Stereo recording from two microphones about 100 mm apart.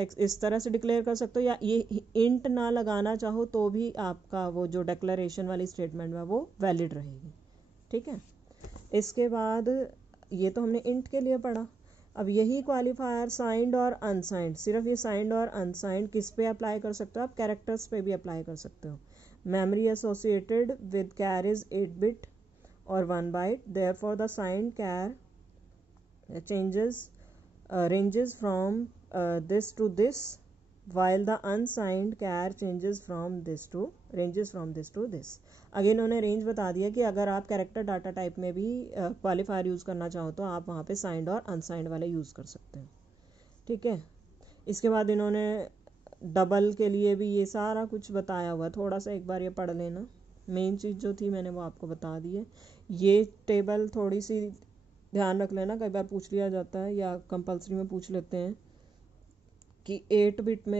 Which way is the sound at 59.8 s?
50° right (ahead or behind).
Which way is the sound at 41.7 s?
45° right (ahead or behind).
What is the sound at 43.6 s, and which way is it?
A woman's voice, 45° right (ahead or behind).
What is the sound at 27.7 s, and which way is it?
A woman's voice, 25° right (ahead or behind).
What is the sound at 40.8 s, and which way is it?
Speech, 40° right (ahead or behind).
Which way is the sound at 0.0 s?
40° right (ahead or behind).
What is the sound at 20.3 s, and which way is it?
A woman's voice, 40° right (ahead or behind).